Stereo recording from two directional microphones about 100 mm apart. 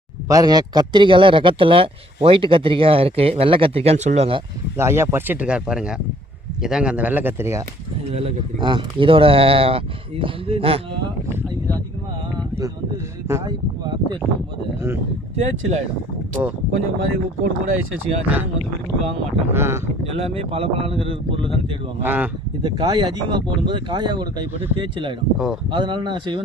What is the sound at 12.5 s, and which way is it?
Speech, 30° right (ahead or behind).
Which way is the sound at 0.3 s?
40° right (ahead or behind).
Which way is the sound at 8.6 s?
55° right (ahead or behind).